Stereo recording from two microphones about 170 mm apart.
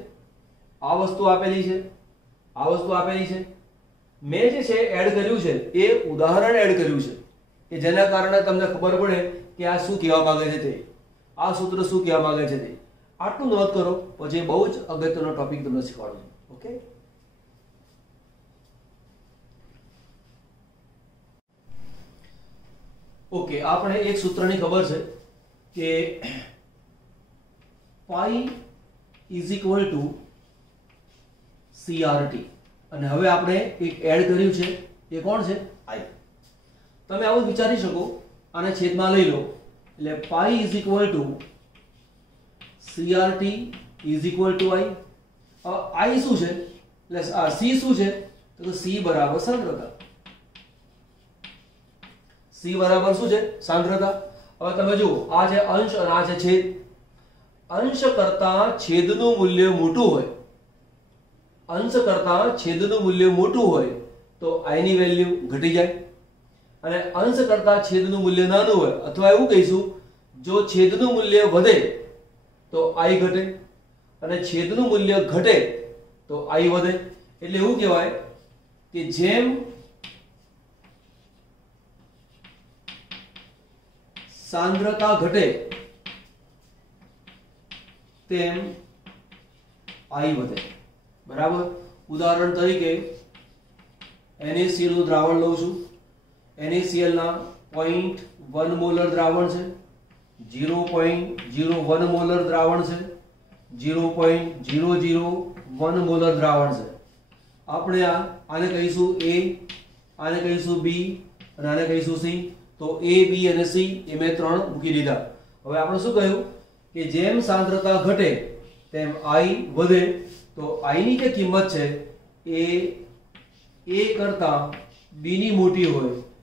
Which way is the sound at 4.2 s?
Centre (ahead or behind).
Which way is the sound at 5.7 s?
5° left (ahead or behind).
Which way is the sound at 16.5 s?
20° left (ahead or behind).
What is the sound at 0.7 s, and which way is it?
A man's voice, 15° left (ahead or behind).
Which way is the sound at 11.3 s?
20° left (ahead or behind).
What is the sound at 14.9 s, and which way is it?
A man's voice, 20° left (ahead or behind).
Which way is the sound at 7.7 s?
10° left (ahead or behind).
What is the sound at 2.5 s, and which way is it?
A man's voice, 5° left (ahead or behind).